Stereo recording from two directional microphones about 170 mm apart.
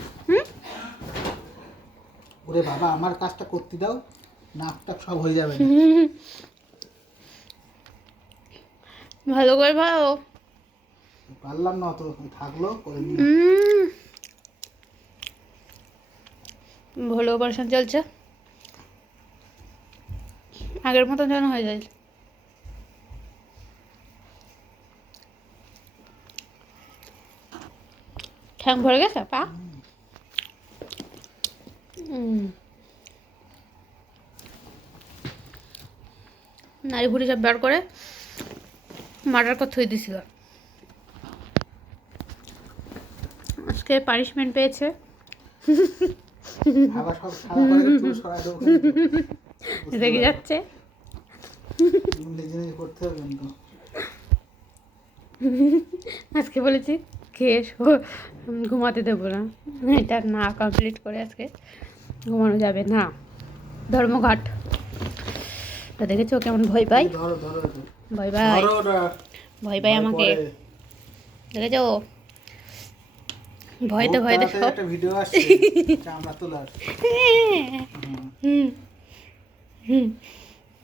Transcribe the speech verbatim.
হুম ওরে বাবা আমার কাজটা করতে দাও নাকটা সব হয়ে যাবে ভালো করে ভালো পারলাম না তো থাকলো করে নিয়ে ভালো অপারেশন চলছে আগের মতো যেন হয়ে যায় ঠ্যাং ভরে গেছে পা নাড়ি ভুড়ি সব বের করে মার্ডার করে থুই দিছিল আজকে পানিশমেন্ট পেয়েছে রেগে যাচ্ছে আজকে বলেছি খেয়ে ঘুমাতে দেবো না এটা না কমপ্লিট করে আজকে ঘুমানো যাবে না ধর্মঘাট তা দেখেছো কেমন ভয় পাই ভয় পাই ভয় পাই আমাকে দেখেছো ভয়তে ভয়তে সব ভিডিও আসছে চামড়া তোলার হুম হুম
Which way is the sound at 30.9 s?
15° left (ahead or behind).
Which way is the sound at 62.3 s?
15° left (ahead or behind).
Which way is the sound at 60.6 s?
10° left (ahead or behind).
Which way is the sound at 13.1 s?
Centre (ahead or behind).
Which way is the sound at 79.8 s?
5° right (ahead or behind).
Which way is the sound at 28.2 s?
5° left (ahead or behind).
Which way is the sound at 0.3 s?
10° left (ahead or behind).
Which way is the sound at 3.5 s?
35° left (ahead or behind).